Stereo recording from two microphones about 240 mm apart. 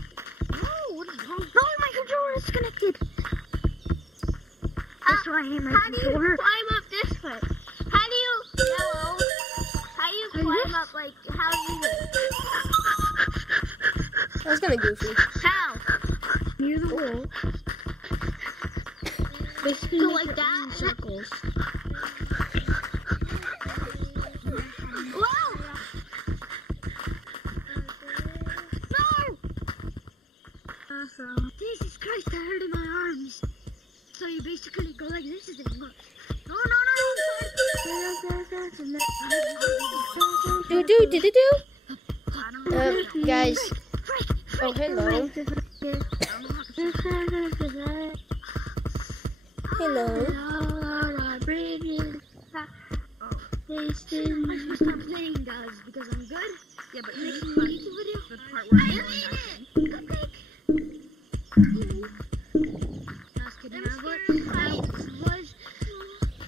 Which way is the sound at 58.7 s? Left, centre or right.
Right.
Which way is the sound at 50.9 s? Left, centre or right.
Centre.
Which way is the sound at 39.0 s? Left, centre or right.
Centre.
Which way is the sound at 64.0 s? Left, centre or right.
Right.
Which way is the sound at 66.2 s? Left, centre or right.
Centre.